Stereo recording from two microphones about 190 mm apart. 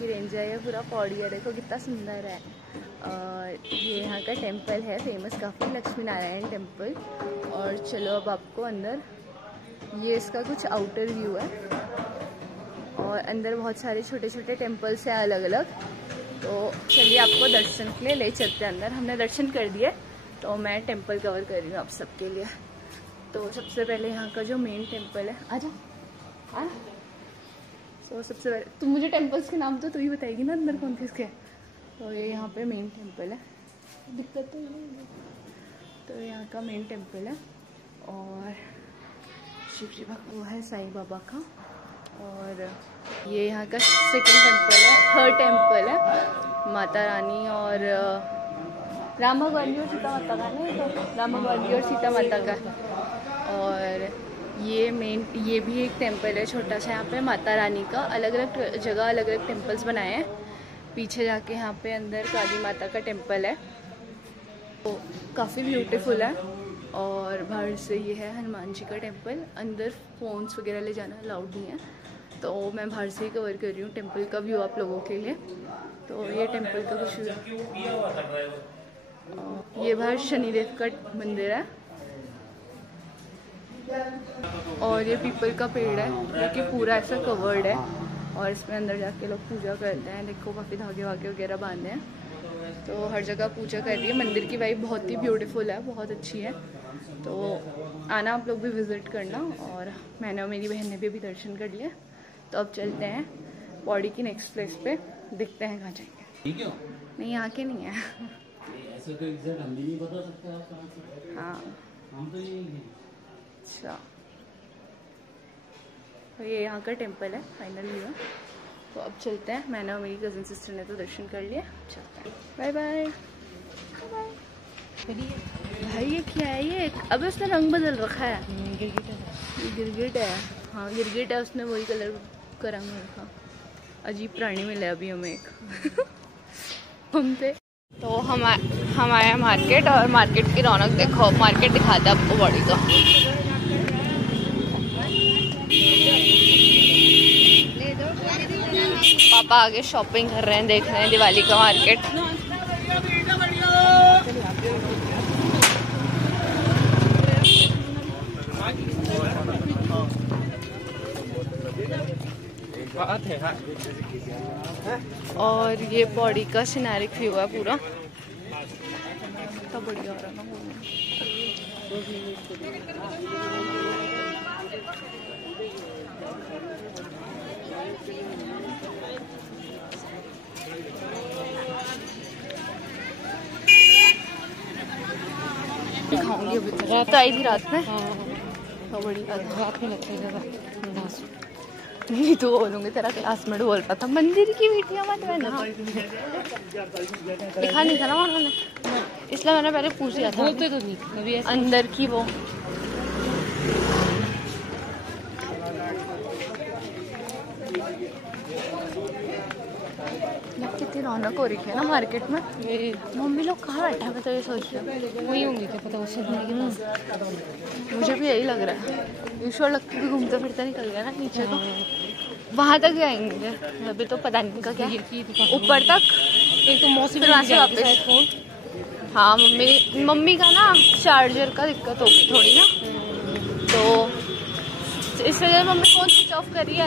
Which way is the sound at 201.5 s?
10° right (ahead or behind).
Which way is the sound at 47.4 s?
5° left (ahead or behind).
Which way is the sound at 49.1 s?
10° left (ahead or behind).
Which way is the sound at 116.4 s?
10° right (ahead or behind).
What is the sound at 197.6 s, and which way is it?
Speech, centre (ahead or behind).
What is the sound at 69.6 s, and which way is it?
Speech, centre (ahead or behind).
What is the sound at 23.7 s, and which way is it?
A woman's voice, 10° right (ahead or behind).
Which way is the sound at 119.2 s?
5° right (ahead or behind).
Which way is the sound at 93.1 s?
5° left (ahead or behind).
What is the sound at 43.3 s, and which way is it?
Speech, centre (ahead or behind).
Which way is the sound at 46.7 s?
Centre (ahead or behind).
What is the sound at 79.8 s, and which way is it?
Speech, centre (ahead or behind).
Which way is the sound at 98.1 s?
5° left (ahead or behind).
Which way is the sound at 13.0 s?
15° right (ahead or behind).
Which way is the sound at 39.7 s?
10° right (ahead or behind).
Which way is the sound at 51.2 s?
10° left (ahead or behind).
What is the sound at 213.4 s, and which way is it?
A woman's voice, 10° right (ahead or behind).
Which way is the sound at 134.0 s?
5° right (ahead or behind).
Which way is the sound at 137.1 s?
5° left (ahead or behind).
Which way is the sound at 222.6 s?
5° right (ahead or behind).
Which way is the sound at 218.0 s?
5° right (ahead or behind).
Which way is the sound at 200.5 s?
50° right (ahead or behind).